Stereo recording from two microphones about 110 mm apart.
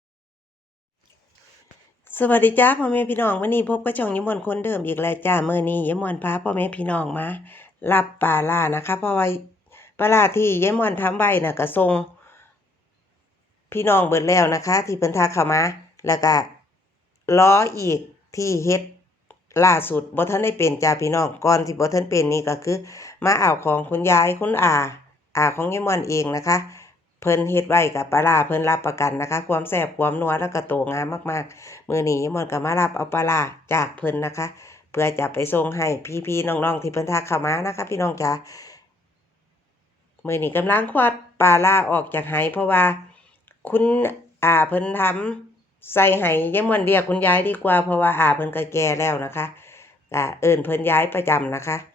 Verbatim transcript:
สวัสดีจ้าพ่อแม่พี่น้องวันนี้พบกับช่องยมอนคนเดิมอีกแล้วจ้ามื้อนี้ยมอนพาพ่อแม่พี่น้องมารับปลาล่านะคะเพราะว่าปลาล่าที่ยมอนทำไว้น่ะก็ส่งพี่น้องเบิดแล้วนะคะที่เพิ่นทักเข้ามาแล้วก็รออีกที่เฮ็ดล่าสุดบ่ทันได้เป็นจ้าพี่น้องก่อนที่บ่ทันเป็นนี่ก็คือมาเอาของคุณยายคุณอาอาของยมอนเองนะคะเพิ่นเฮ็ดไว้กับปลาล่าเพิ่นรับประกันนะคะความแซ่บความนัวแล้วก็โตงามมากๆมื้อนี้ยมอนก็มารับเอาปลาล่าจากเพิ่นนะคะเพื่อจะไปส่งให้พี่ๆน้องๆที่เพิ่นทักเข้ามานะคะพี่น้องจ๋ามื้อนี้กำลังควัดปลาล่าออกจากไหเพราะว่าคุณอาเพิ่นทำใส่ไหยมอนเรียกคุณยายดีกว่าเพราะว่าอาเพิ่นก็แก่แล้วนะคะก็เอิ้นเพิ่นยายประจำนะคะ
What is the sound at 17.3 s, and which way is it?
Speech, 25° left (ahead or behind).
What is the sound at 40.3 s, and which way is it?
A woman's voice, 20° left (ahead or behind).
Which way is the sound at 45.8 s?
20° left (ahead or behind).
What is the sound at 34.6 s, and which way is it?
A woman's voice, 25° left (ahead or behind).